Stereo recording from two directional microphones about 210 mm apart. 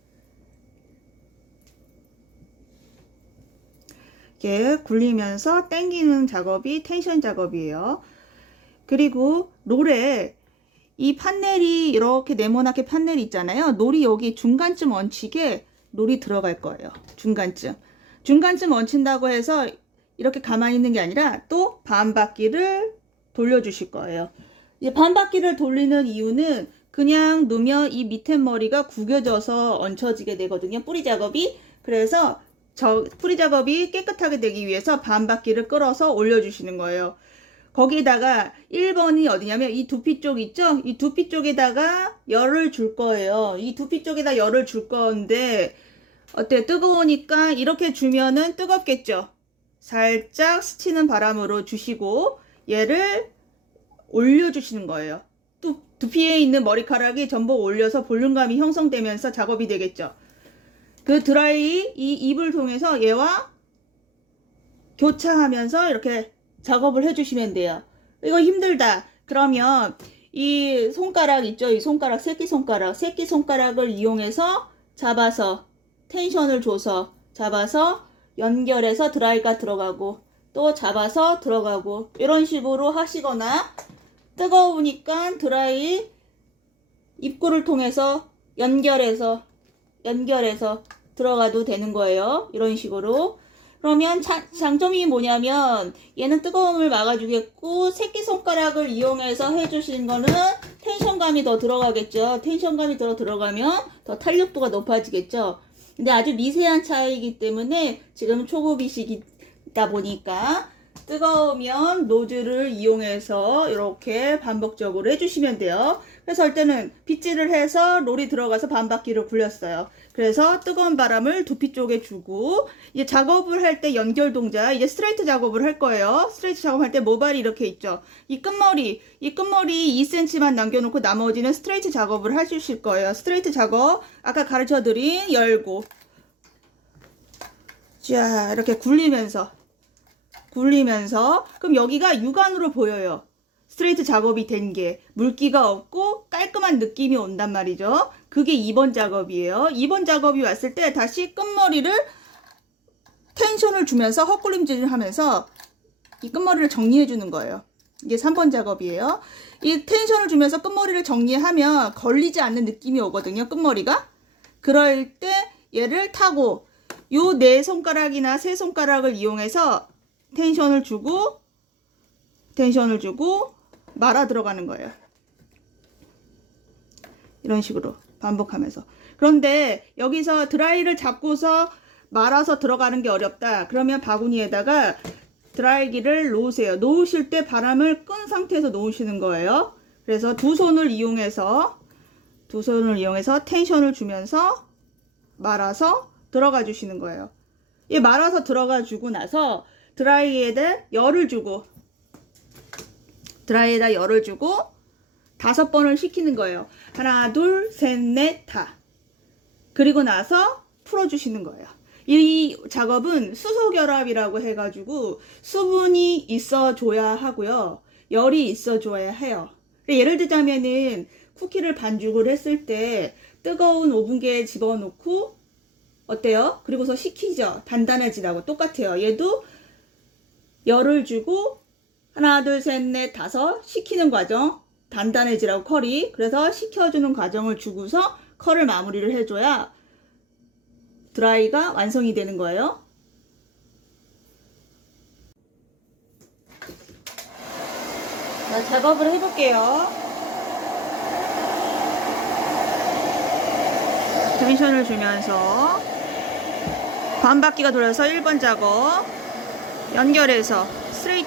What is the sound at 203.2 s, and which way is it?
Speech, 35° right (ahead or behind).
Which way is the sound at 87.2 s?
25° right (ahead or behind).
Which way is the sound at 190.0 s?
35° right (ahead or behind).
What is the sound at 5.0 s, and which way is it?
A woman's voice, 35° right (ahead or behind).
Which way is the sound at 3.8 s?
35° right (ahead or behind).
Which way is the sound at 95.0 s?
25° right (ahead or behind).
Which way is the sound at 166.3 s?
25° right (ahead or behind).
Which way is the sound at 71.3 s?
25° right (ahead or behind).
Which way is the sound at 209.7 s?
35° right (ahead or behind).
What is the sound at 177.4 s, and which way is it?
Speech, 30° right (ahead or behind).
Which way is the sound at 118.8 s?
35° right (ahead or behind).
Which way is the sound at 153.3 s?
25° right (ahead or behind).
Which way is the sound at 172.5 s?
30° right (ahead or behind).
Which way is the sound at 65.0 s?
35° right (ahead or behind).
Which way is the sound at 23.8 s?
35° right (ahead or behind).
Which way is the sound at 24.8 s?
25° right (ahead or behind).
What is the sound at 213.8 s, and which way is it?
A woman's voice, 35° right (ahead or behind).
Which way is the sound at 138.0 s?
30° right (ahead or behind).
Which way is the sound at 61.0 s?
35° right (ahead or behind).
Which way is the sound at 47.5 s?
35° right (ahead or behind).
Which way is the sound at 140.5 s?
25° right (ahead or behind).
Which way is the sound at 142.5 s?
30° right (ahead or behind).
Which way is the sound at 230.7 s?
35° right (ahead or behind).